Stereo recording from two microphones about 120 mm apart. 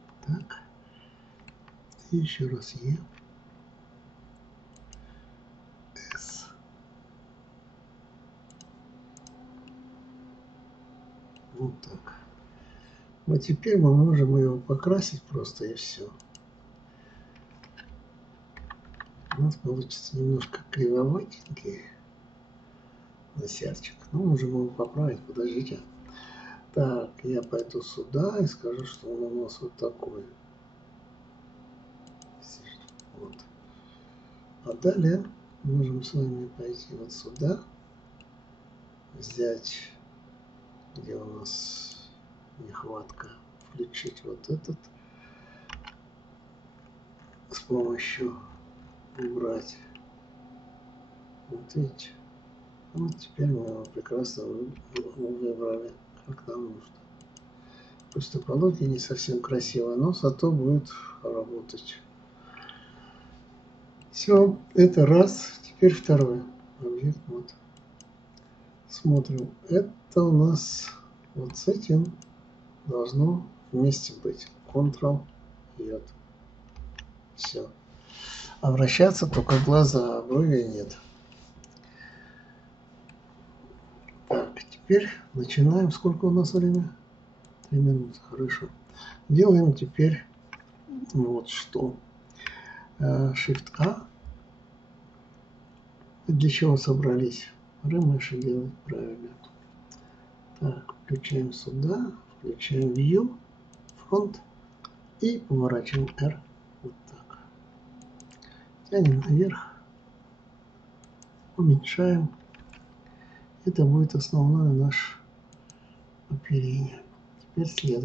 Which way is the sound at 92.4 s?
5° left (ahead or behind).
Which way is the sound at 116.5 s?
5° left (ahead or behind).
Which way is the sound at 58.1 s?
20° left (ahead or behind).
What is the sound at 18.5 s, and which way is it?
Typing, 20° left (ahead or behind).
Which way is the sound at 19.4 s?
5° left (ahead or behind).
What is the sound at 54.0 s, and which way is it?
Speech, 5° left (ahead or behind).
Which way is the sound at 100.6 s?
10° left (ahead or behind).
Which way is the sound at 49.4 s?
5° left (ahead or behind).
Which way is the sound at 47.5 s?
5° left (ahead or behind).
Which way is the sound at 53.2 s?
5° left (ahead or behind).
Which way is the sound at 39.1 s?
5° left (ahead or behind).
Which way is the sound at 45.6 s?
Centre (ahead or behind).